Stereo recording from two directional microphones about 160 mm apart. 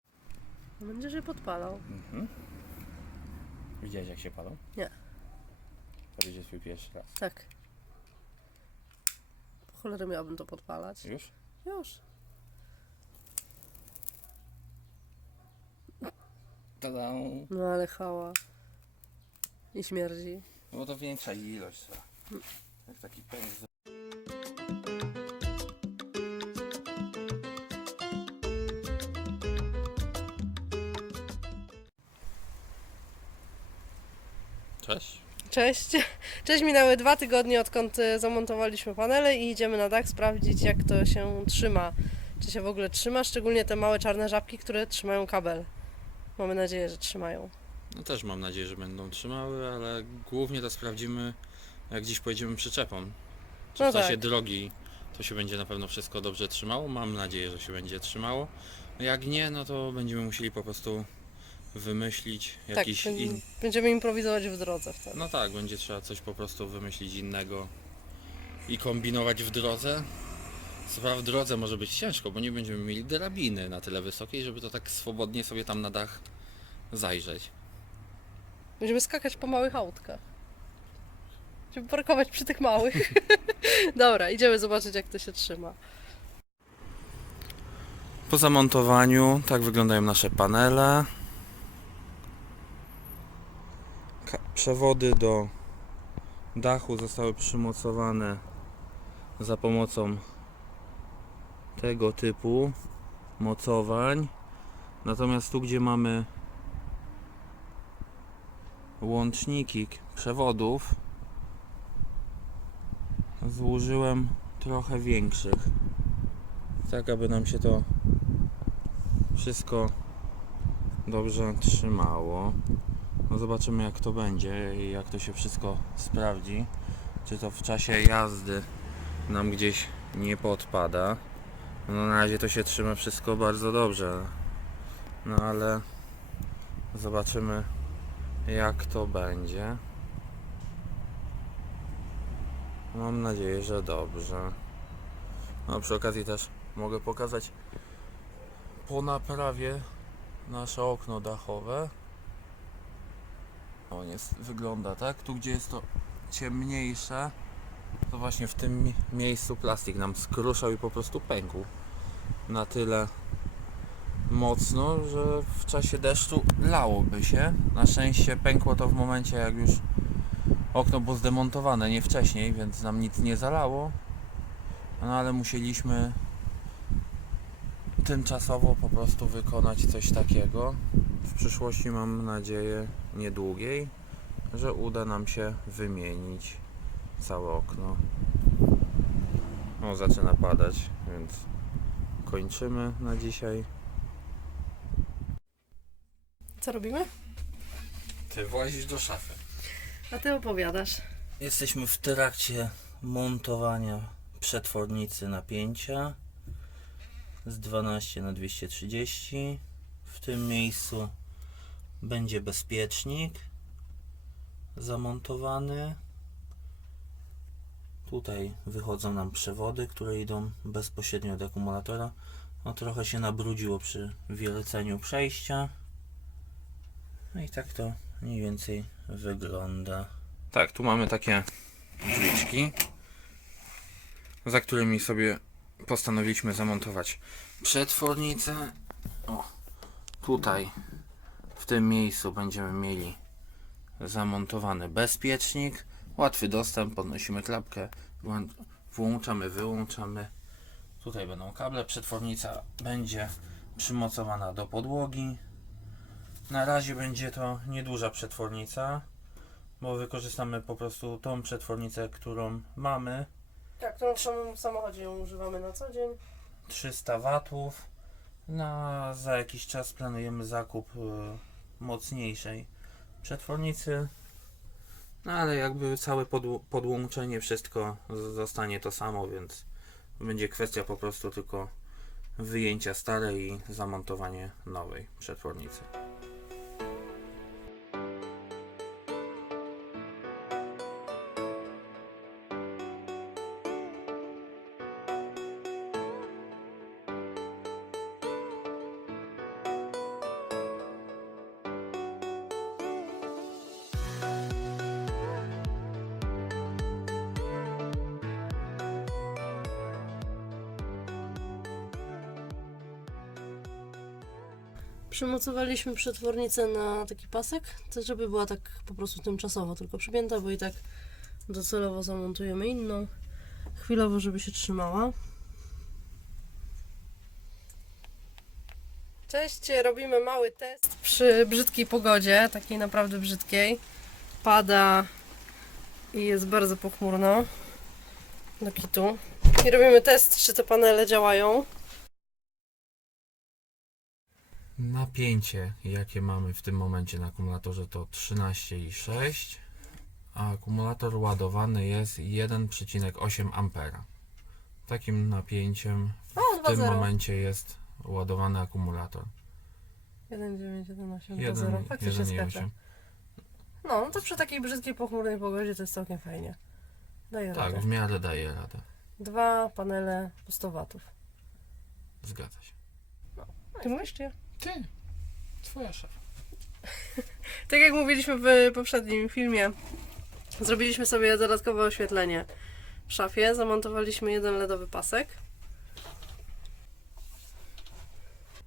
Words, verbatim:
Będzie się podpalał. Mhm. Widziałeś, jak się palą? Nie. To będzie twój pierwszy raz. Tak. Po cholerę miałabym to podpalać. Już? Już. Tada. No ale hała. I śmierdzi. No to większa ilość. Hmm. Jak taki pędz. Cześć. Cześć. Cześć, minęły dwa tygodnie, odkąd zamontowaliśmy panele i idziemy na dach sprawdzić, jak to się trzyma. Czy się w ogóle trzyma, szczególnie te małe czarne żabki, które trzymają kabel. Mamy nadzieję, że trzymają. No też mam nadzieję, że będą trzymały, ale głównie to sprawdzimy, jak dziś pojedziemy przyczepą. Czy no w czasie tak. drogi to się będzie na pewno wszystko dobrze trzymało. Mam nadzieję, że się będzie trzymało. Jak nie, no to będziemy musieli po prostu wymyślić jakiś... Tak, in... będziemy improwizować w drodze wtedy. No tak, będzie trzeba coś po prostu wymyślić innego i kombinować w drodze. Co w drodze może być ciężko, bo nie będziemy mieli drabiny na tyle wysokiej, żeby to tak swobodnie sobie tam na dach zajrzeć. Będziemy skakać po małych autkach. Będziemy parkować przy tych małych. Dobra, idziemy zobaczyć, jak to się trzyma. Po zamontowaniu tak wyglądają nasze panele. Przewody do dachu zostały przymocowane za pomocą tego typu mocowań. Natomiast tu, gdzie mamy łączniki przewodów, złożyłem trochę większych, tak aby nam się to wszystko dobrze trzymało. No zobaczymy, jak to będzie i jak to się wszystko sprawdzi, czy to w czasie jazdy nam gdzieś nie podpada. No na razie to się trzyma wszystko bardzo dobrze, no ale zobaczymy, jak to będzie. Mam nadzieję, że dobrze. No przy okazji też mogę pokazać po naprawie nasze okno dachowe. O, nie wygląda tak. Tu, gdzie jest to ciemniejsze, to właśnie w tym miejscu plastik nam skruszał i po prostu pękł na tyle mocno, że w czasie deszczu lałoby się. Na szczęście pękło to w momencie, jak już okno było zdemontowane, nie wcześniej, więc nam nic nie zalało. No ale musieliśmy tymczasowo po prostu wykonać coś takiego. W przyszłości, mam nadzieję, niedługiej, że uda nam się wymienić całe okno. No, zaczyna padać, więc kończymy na dzisiaj. Co robimy? Ty włazisz do szafy. A ty opowiadasz. Jesteśmy w trakcie montowania przetwornicy napięcia z dwanaście na dwieście trzydzieści. W tym miejscu będzie bezpiecznik zamontowany. Tutaj wychodzą nam przewody, które idą bezpośrednio do akumulatora. No, trochę się nabrudziło przy wierceniu przejścia. No i tak to mniej więcej wygląda. Tak, tu mamy takie drzwiczki, za którymi sobie postanowiliśmy zamontować przetwornicę. O, tutaj w tym miejscu będziemy mieli zamontowany bezpiecznik. Łatwy dostęp, podnosimy klapkę, włączamy, wyłączamy. Tutaj będą kable, przetwornica będzie przymocowana do podłogi. Na razie będzie to nieduża przetwornica, bo wykorzystamy po prostu tą przetwornicę, którą mamy. Tak, którą w samym samochodzie ją używamy na co dzień. trzysta watów. Na, za jakiś czas planujemy zakup y, mocniejszej przetwornicy. No ale jakby całe podł podłączenie, wszystko zostanie to samo, więc będzie kwestia po prostu tylko wyjęcia starej i zamontowanie nowej przetwornicy. Przymocowaliśmy przetwornicę na taki pasek, to żeby była tak po prostu tymczasowo tylko przypięta, bo i tak docelowo zamontujemy inną, chwilowo, żeby się trzymała. Cześć, robimy mały test przy brzydkiej pogodzie, takiej naprawdę brzydkiej. Pada i jest bardzo pochmurno do kitu. I robimy test, czy te panele działają. Napięcie, jakie mamy w tym momencie na akumulatorze, to trzynaście i sześć, a akumulator ładowany jest jeden przecinek osiem ampera. Takim napięciem w tym momencie jest ładowany akumulator. jeden dziewięć jeden osiem zero. Faktycznie skacze. No, no to przy takiej brzydkiej, pochmurnej pogodzie to jest całkiem fajnie. Daje radę. Tak, w miarę daje radę. Dwa panele po sto watów. Zgadza się. No, ty mówisz czy ja? Ty, twoja szafa. Tak jak mówiliśmy w poprzednim filmie, zrobiliśmy sobie dodatkowe oświetlenie w szafie. Zamontowaliśmy jeden ledowy pasek.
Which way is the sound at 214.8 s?
45° right (ahead or behind).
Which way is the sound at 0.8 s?
10° right (ahead or behind).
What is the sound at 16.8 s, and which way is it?
Speech, 60° left (ahead or behind).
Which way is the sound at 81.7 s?
10° right (ahead or behind).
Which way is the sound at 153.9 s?
20° right (ahead or behind).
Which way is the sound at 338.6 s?
10° right (ahead or behind).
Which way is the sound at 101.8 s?
15° right (ahead or behind).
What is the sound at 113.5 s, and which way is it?
Speech, 15° right (ahead or behind).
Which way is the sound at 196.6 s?
Centre (ahead or behind).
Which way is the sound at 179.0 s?
25° right (ahead or behind).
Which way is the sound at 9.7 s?
20° right (ahead or behind).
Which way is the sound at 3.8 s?
60° left (ahead or behind).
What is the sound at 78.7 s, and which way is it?
Speech, centre (ahead or behind).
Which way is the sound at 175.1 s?
10° right (ahead or behind).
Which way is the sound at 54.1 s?
45° right (ahead or behind).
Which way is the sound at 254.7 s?
10° left (ahead or behind).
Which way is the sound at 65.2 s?
45° right (ahead or behind).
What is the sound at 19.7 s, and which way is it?
Speech, 20° right (ahead or behind).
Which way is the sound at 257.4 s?
5° right (ahead or behind).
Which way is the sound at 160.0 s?
15° right (ahead or behind).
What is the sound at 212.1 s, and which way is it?
Speech, 50° right (ahead or behind).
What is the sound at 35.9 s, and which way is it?
Speech, centre (ahead or behind).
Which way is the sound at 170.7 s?
15° right (ahead or behind).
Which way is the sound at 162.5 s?
20° right (ahead or behind).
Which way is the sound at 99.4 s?
10° right (ahead or behind).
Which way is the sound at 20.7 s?
40° left (ahead or behind).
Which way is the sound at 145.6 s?
20° right (ahead or behind).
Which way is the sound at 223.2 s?
20° right (ahead or behind).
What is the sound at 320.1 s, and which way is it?
Speech, centre (ahead or behind).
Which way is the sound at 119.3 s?
15° right (ahead or behind).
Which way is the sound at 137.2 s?
10° right (ahead or behind).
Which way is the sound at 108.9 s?
15° right (ahead or behind).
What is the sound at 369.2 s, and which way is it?
Speech, 10° left (ahead or behind).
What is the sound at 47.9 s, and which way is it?
Speech, 45° right (ahead or behind).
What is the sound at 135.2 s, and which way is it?
Speech, 15° right (ahead or behind).